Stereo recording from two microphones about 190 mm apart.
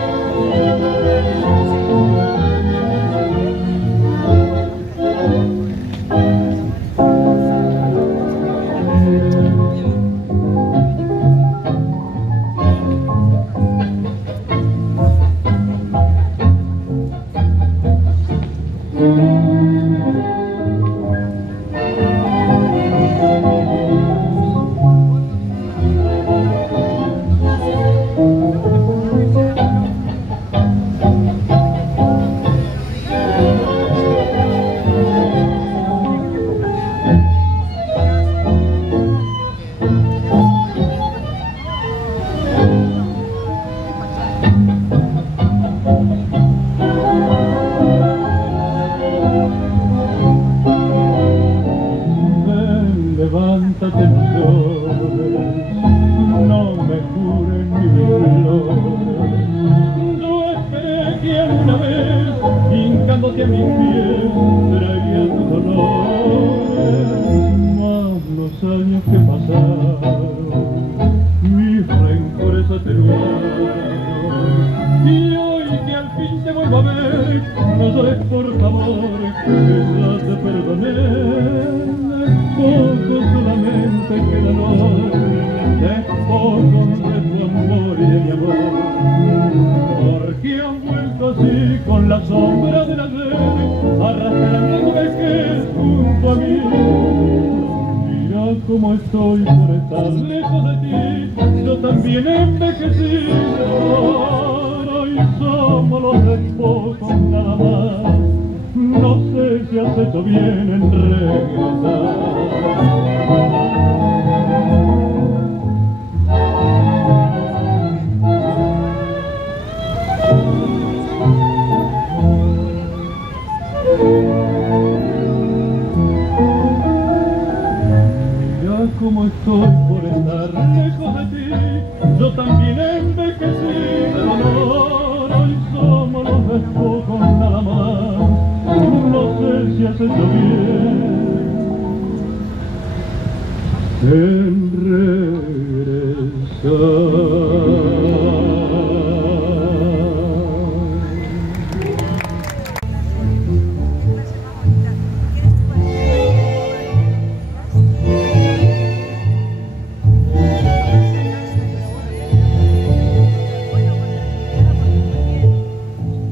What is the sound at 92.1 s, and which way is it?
Music, 50° right (ahead or behind).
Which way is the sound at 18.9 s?
55° right (ahead or behind).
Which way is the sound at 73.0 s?
70° right (ahead or behind).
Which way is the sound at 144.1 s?
50° right (ahead or behind).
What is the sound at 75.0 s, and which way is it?
Music, 70° right (ahead or behind).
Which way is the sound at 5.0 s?
35° right (ahead or behind).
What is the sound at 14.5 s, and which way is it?
Music, 55° right (ahead or behind).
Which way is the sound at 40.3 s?
40° right (ahead or behind).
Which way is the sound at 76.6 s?
75° right (ahead or behind).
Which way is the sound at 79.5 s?
65° right (ahead or behind).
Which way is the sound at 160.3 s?
45° right (ahead or behind).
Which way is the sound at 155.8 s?
45° right (ahead or behind).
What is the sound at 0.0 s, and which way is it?
Music, 35° right (ahead or behind).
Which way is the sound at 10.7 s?
60° right (ahead or behind).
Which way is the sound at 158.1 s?
50° right (ahead or behind).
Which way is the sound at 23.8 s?
40° right (ahead or behind).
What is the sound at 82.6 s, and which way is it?
Music, 65° right (ahead or behind).